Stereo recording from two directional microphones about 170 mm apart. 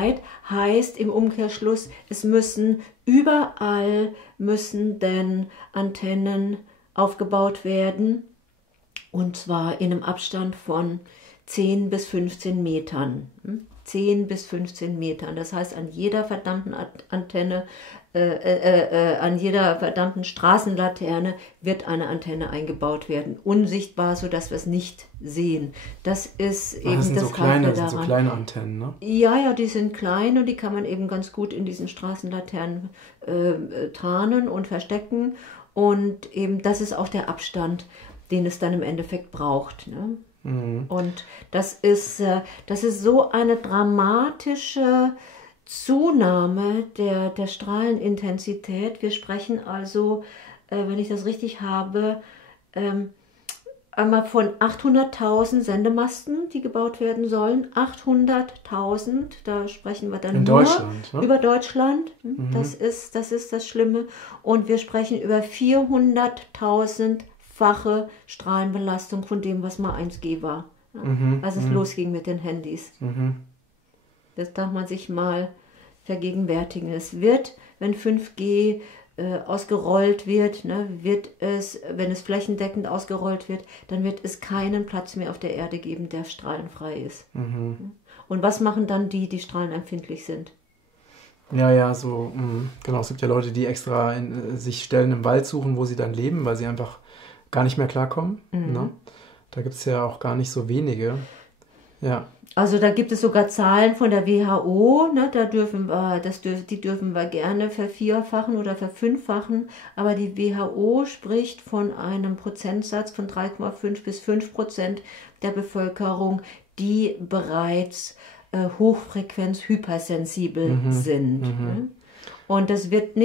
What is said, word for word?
Heißt im Umkehrschluss, es müssen überall müssen denn Antennen aufgebaut werden, und zwar in einem Abstand von zehn bis fünfzehn Metern. zehn bis fünfzehn Metern. Das heißt, an jeder verdammten Antenne, äh, äh, äh, an jeder verdammten Straßenlaterne wird eine Antenne eingebaut werden. Unsichtbar, sodass wir es nicht sehen. Das ist eben das, sind das so kleine, daran. Das sind so kleine Antennen, ne? Ja, ja, die sind klein und die kann man eben ganz gut in diesen Straßenlaternen äh, tarnen und verstecken. Und eben das ist auch der Abstand, den es dann im Endeffekt braucht, ne? Mhm. Und das ist, das ist so eine dramatische Zunahme der, der Strahlenintensität. Wir sprechen also, wenn ich das richtig habe, einmal von achthunderttausend Sendemasten, die gebaut werden sollen. achthunderttausend, da sprechen wir dann in nur Deutschland, ne? über Deutschland. Mhm. Das ist, das ist das Schlimme. Und wir sprechen über vierhunderttausend fache Strahlenbelastung von dem, was mal eins G war, ja, mhm, als es mhm. losging mit den Handys. Mhm. Das darf man sich mal vergegenwärtigen. Es wird, wenn fünf G äh, ausgerollt wird, ne, wird es, wenn es flächendeckend ausgerollt wird, dann wird es keinen Platz mehr auf der Erde geben, der strahlenfrei ist. Mhm. Und was machen dann die, die strahlenempfindlich sind? Ja, ja, so, mh. genau. Es gibt ja Leute, die extra in, sich Stellen im Wald suchen, wo sie dann leben, weil sie einfach gar nicht mehr klarkommen. Mhm. Ne? Da gibt es ja auch gar nicht so wenige. Ja. Also da gibt es sogar Zahlen von der W H O, ne? Da dürfen wir, das dürf, die dürfen wir gerne vervierfachen oder verfünffachen, aber die W H O spricht von einem Prozentsatz von drei Komma fünf bis fünf Prozent der Bevölkerung, die bereits äh, hochfrequenz hypersensibel mhm. sind. Mhm. Ne? Und das wird nicht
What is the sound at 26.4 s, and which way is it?
Speech, 50° right (ahead or behind).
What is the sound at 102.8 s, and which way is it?
Speech, 45° right (ahead or behind).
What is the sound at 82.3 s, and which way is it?
Speech, 45° right (ahead or behind).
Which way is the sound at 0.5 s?
50° right (ahead or behind).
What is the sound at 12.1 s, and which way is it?
Speech, 40° right (ahead or behind).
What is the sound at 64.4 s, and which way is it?
Speech, 50° right (ahead or behind).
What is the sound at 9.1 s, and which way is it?
Speech, 45° right (ahead or behind).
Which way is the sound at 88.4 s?
45° right (ahead or behind).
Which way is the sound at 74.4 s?
45° right (ahead or behind).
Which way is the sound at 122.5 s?
45° right (ahead or behind).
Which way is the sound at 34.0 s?
45° right (ahead or behind).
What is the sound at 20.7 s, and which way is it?
Speech, 45° right (ahead or behind).